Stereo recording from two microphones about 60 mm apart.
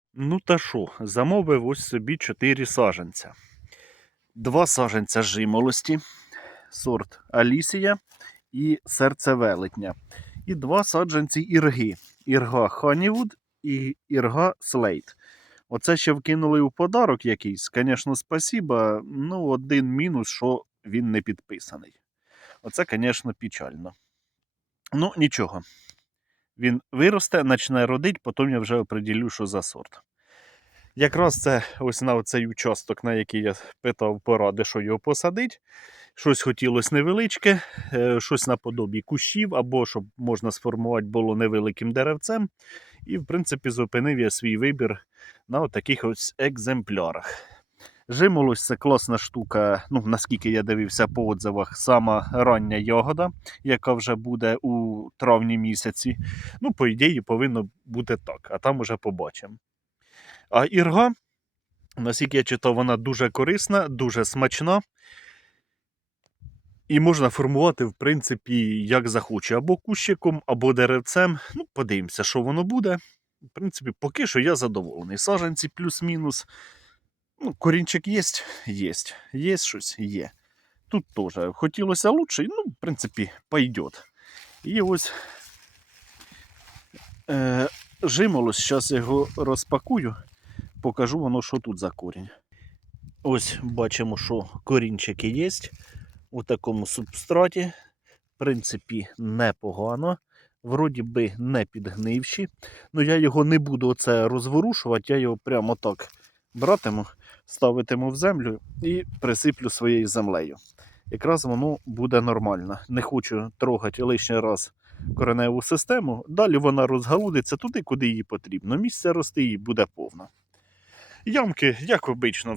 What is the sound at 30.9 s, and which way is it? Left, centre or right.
Speech, left.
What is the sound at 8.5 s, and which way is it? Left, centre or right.
Speech, left.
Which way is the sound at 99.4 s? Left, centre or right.
Left.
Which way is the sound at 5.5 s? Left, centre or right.
Centre.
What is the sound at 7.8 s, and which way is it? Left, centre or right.
Speech, left.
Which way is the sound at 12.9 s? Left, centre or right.
Left.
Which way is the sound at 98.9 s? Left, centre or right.
Left.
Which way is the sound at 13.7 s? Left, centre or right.
Left.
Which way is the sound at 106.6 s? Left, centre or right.
Left.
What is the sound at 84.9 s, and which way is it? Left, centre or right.
Speech, left.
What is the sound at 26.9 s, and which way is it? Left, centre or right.
Speech, right.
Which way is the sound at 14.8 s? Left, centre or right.
Left.